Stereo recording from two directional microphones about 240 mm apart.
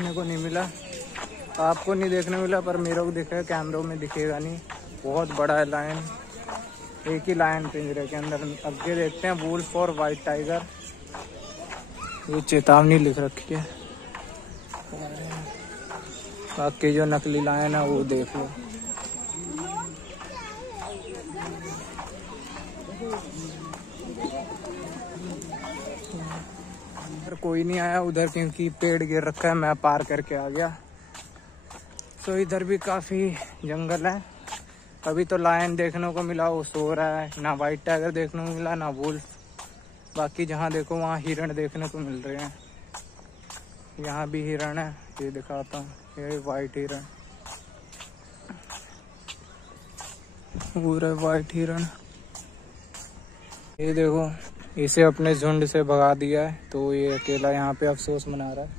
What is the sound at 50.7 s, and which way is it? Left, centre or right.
Speech, left.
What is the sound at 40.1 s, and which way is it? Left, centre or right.
Speech, centre.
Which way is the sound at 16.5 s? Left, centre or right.
Centre.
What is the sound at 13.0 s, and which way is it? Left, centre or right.
Speech, centre.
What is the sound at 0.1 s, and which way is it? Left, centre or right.
Speech, centre.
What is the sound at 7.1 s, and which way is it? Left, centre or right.
Speech, centre.